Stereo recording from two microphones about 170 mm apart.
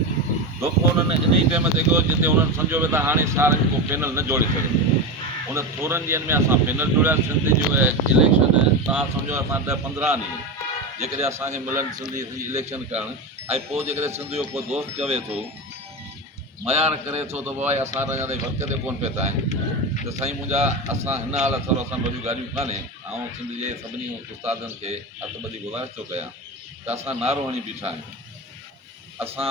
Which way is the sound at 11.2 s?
15° right (ahead or behind).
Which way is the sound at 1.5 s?
15° right (ahead or behind).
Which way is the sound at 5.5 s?
15° right (ahead or behind).